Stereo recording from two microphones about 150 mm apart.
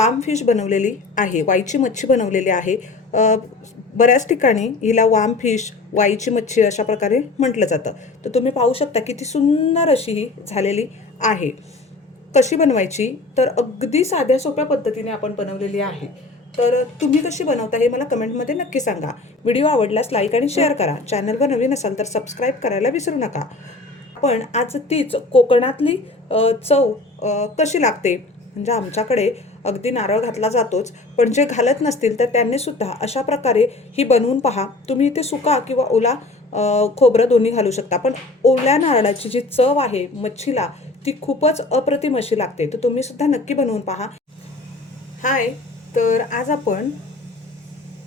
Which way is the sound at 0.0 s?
50° left (ahead or behind).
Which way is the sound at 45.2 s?
55° left (ahead or behind).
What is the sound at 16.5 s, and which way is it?
A woman's voice, 50° left (ahead or behind).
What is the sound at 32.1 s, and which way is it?
Speech, 50° left (ahead or behind).